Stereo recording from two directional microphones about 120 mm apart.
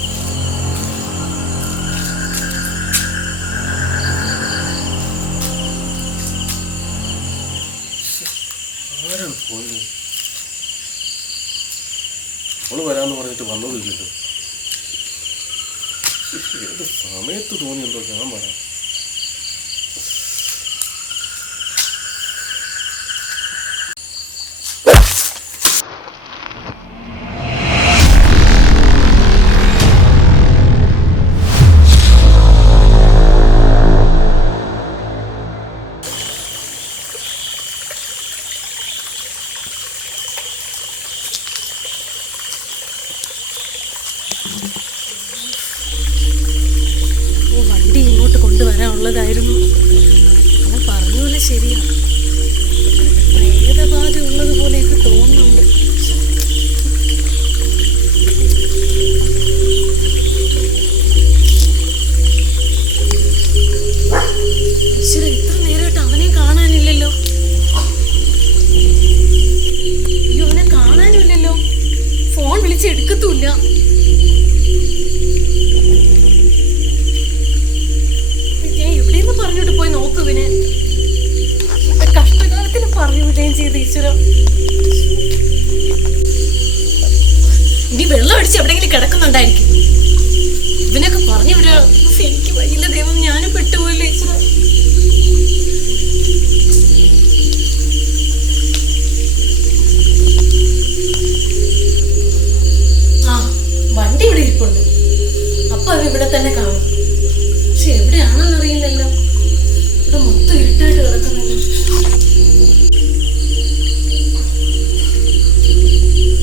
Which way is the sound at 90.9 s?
Centre (ahead or behind).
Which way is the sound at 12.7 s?
10° right (ahead or behind).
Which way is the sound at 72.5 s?
Centre (ahead or behind).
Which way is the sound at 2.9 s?
15° right (ahead or behind).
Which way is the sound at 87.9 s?
Centre (ahead or behind).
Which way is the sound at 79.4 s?
5° right (ahead or behind).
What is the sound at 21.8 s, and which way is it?
Cricket, 10° right (ahead or behind).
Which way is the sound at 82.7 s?
Centre (ahead or behind).